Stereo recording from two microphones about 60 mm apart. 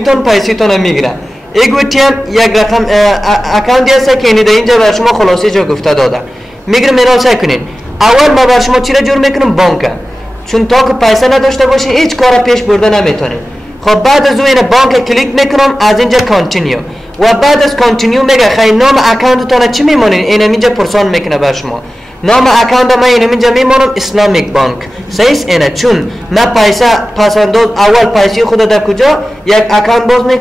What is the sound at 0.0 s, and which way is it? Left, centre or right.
A man's voice, centre.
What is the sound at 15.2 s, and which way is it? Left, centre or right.
A man's voice, centre.